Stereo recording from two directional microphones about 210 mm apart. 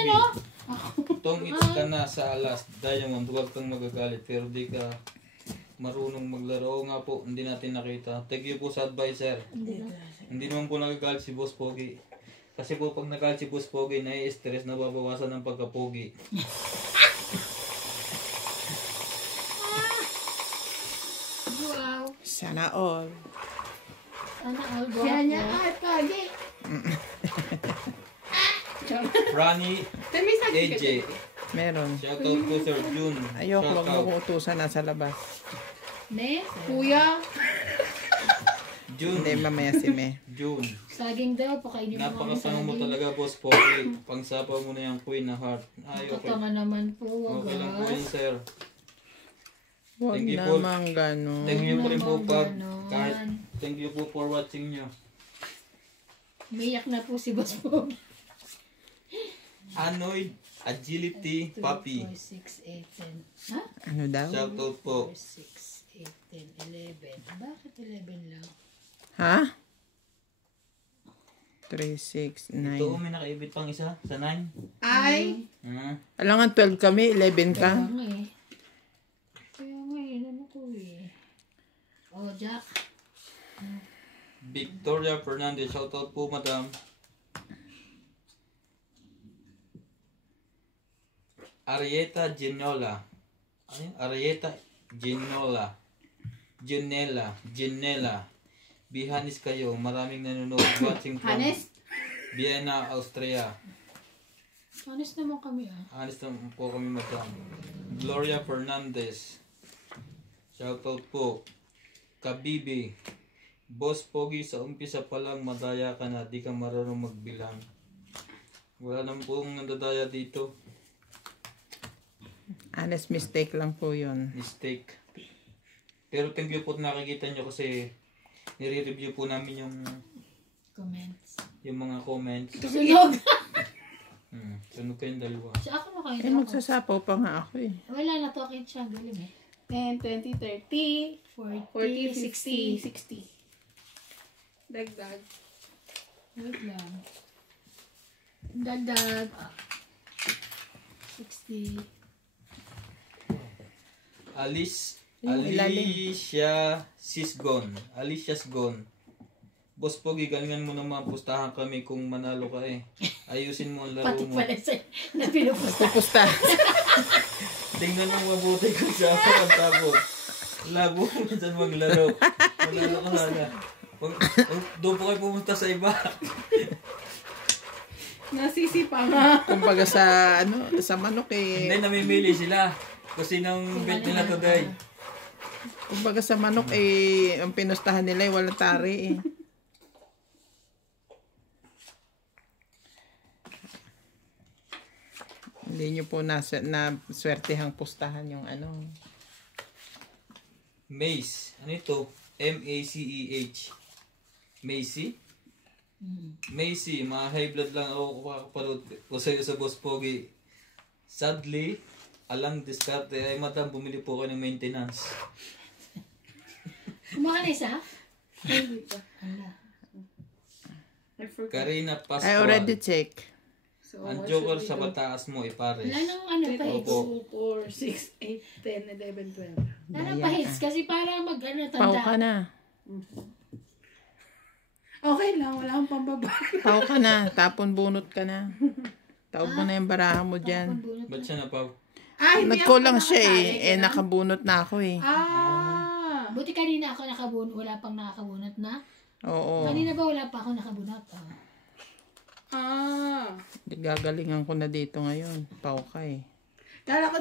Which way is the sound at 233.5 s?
25° left (ahead or behind).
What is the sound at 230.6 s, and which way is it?
A woman's voice, 30° right (ahead or behind).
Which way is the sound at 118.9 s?
50° right (ahead or behind).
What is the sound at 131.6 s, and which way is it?
Speech, 45° right (ahead or behind).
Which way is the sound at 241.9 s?
45° left (ahead or behind).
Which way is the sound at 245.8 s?
45° left (ahead or behind).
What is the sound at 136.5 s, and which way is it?
Speech, 55° left (ahead or behind).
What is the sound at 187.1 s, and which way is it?
Speech, 50° left (ahead or behind).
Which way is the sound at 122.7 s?
55° left (ahead or behind).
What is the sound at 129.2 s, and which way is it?
Speech, 50° right (ahead or behind).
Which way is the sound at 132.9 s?
30° right (ahead or behind).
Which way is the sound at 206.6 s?
50° right (ahead or behind).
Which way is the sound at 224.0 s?
50° right (ahead or behind).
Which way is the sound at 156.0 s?
50° right (ahead or behind).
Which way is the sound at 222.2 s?
55° left (ahead or behind).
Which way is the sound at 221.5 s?
50° right (ahead or behind).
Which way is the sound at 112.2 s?
50° right (ahead or behind).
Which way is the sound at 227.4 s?
40° left (ahead or behind).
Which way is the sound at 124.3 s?
50° right (ahead or behind).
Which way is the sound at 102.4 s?
50° right (ahead or behind).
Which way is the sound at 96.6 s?
50° right (ahead or behind).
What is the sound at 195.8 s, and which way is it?
Speech, 50° left (ahead or behind).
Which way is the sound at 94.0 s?
50° right (ahead or behind).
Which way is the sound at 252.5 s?
50° left (ahead or behind).